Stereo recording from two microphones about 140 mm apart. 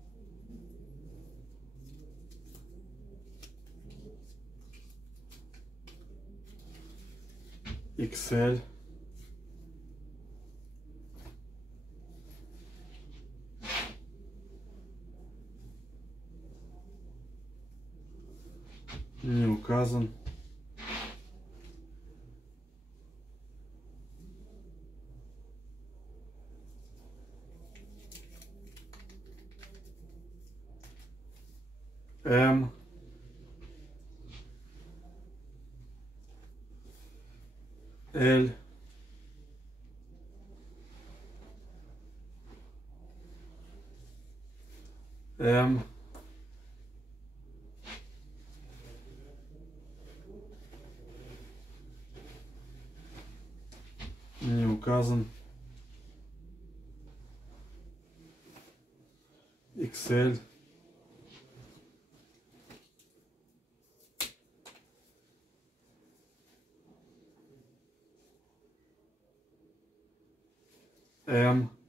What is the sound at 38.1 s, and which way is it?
Speech, 20° left (ahead or behind).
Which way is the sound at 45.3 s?
15° left (ahead or behind).